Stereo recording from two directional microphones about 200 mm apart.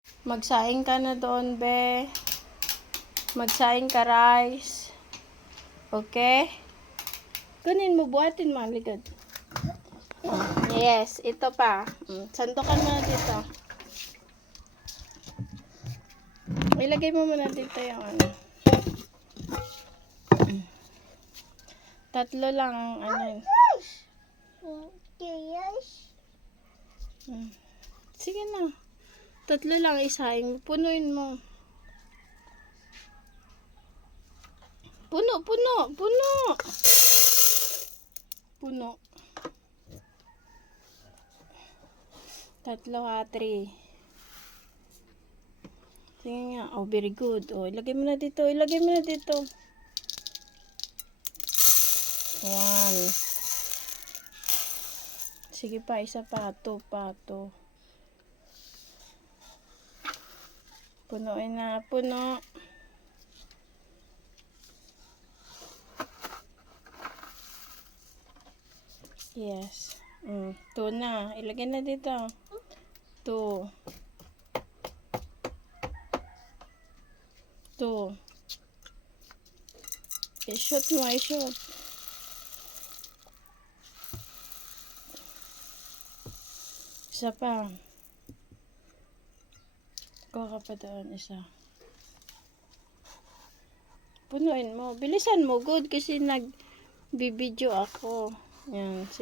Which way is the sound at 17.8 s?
30° right (ahead or behind).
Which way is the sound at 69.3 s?
30° right (ahead or behind).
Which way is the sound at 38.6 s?
40° right (ahead or behind).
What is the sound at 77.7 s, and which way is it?
Speech, 35° right (ahead or behind).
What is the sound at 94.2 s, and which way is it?
Speech, 30° right (ahead or behind).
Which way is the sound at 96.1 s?
35° right (ahead or behind).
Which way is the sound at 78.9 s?
10° right (ahead or behind).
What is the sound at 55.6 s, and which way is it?
Speech, 40° right (ahead or behind).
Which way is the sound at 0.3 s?
20° right (ahead or behind).